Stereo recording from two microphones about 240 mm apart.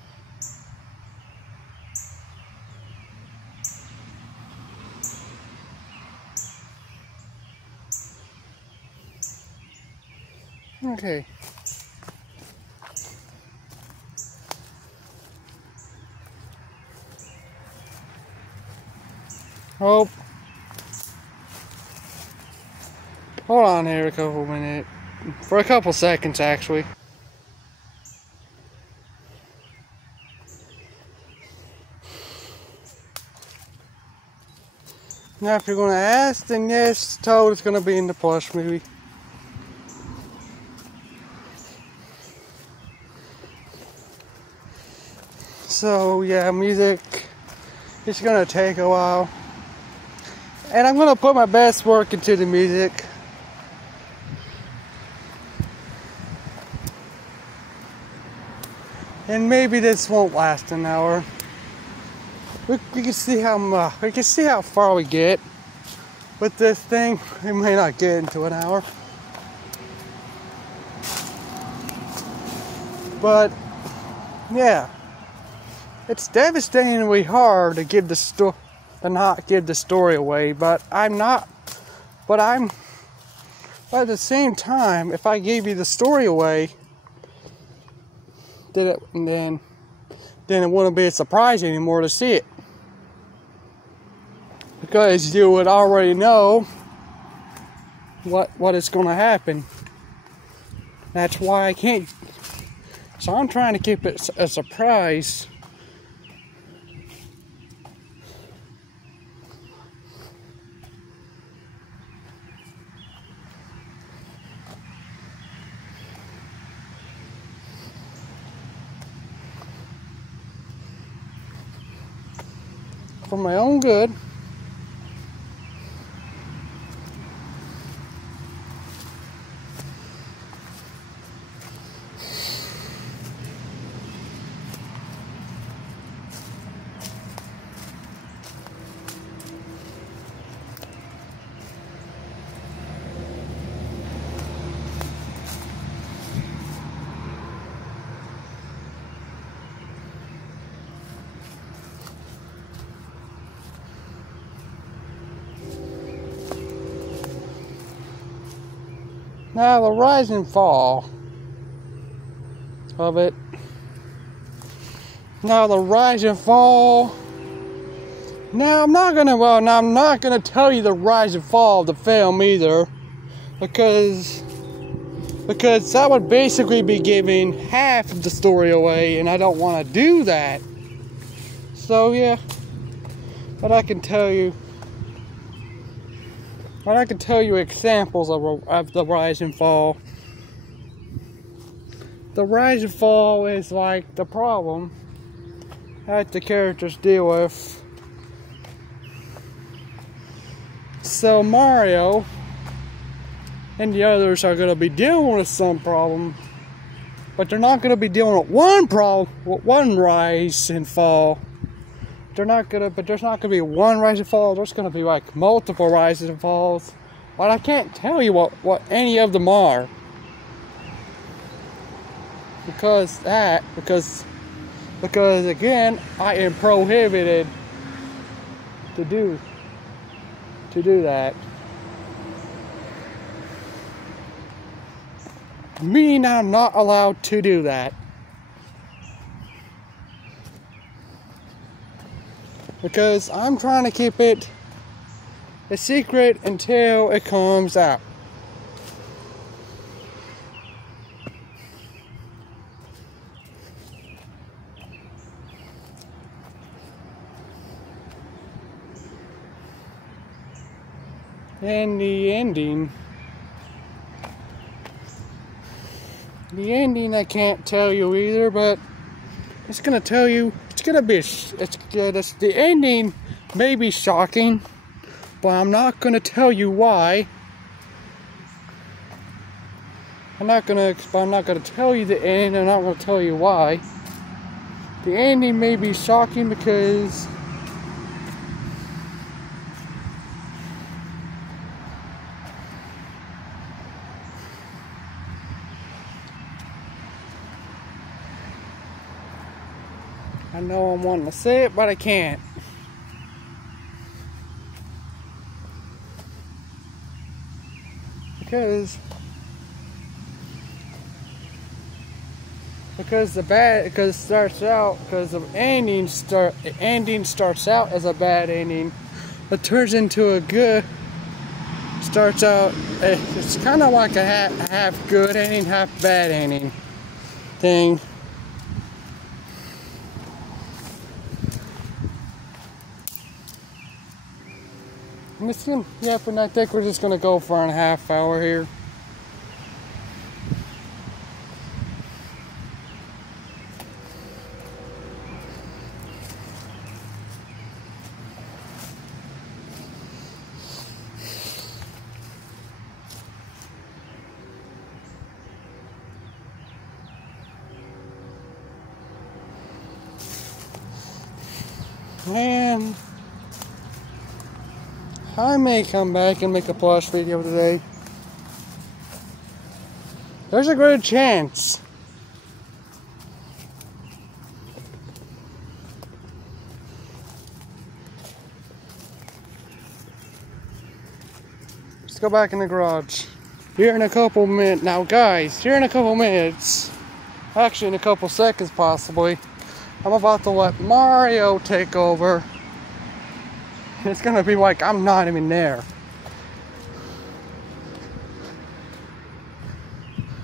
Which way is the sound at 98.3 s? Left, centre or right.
Left.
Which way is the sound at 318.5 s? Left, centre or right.
Left.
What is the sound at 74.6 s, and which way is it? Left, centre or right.
Speech, centre.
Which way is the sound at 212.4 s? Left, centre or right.
Left.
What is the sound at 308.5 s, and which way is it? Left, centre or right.
Speech, left.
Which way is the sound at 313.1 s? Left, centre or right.
Left.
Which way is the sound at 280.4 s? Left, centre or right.
Left.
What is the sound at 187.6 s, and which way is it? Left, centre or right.
Speech, centre.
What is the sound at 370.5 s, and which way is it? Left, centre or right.
Speech, centre.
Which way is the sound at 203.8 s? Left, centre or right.
Left.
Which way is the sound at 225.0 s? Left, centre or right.
Centre.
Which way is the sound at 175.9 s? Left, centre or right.
Centre.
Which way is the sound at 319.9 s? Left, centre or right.
Left.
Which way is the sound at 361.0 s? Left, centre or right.
Left.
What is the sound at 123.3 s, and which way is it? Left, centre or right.
Speech, centre.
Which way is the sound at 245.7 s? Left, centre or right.
Left.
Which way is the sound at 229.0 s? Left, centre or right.
Left.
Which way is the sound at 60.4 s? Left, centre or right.
Centre.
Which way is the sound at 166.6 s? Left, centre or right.
Right.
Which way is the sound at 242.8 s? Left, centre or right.
Left.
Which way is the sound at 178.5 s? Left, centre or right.
Right.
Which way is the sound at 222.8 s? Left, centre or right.
Left.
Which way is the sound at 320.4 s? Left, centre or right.
Left.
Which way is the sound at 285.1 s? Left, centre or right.
Centre.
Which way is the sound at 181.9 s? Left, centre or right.
Centre.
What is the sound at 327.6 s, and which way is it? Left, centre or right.
Speech, left.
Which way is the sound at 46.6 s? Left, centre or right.
Centre.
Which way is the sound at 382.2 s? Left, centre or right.
Centre.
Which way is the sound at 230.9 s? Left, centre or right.
Left.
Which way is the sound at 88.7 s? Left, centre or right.
Centre.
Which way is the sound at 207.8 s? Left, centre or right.
Centre.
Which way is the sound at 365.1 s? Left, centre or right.
Centre.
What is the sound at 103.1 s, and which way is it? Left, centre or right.
Speech, left.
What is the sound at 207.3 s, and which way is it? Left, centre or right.
Speech, left.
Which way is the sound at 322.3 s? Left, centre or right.
Left.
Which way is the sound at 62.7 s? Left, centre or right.
Centre.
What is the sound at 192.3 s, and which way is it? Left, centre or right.
Speech, left.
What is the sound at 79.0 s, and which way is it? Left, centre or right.
Speech, centre.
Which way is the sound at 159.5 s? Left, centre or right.
Centre.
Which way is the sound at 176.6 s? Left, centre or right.
Centre.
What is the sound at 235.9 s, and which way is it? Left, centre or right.
Speech, left.